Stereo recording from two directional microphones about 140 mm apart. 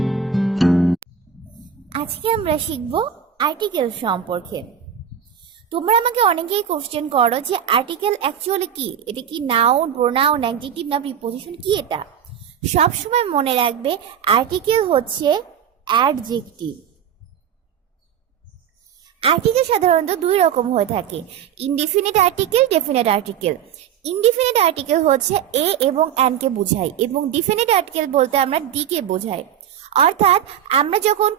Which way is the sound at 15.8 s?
35° right (ahead or behind).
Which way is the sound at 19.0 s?
40° right (ahead or behind).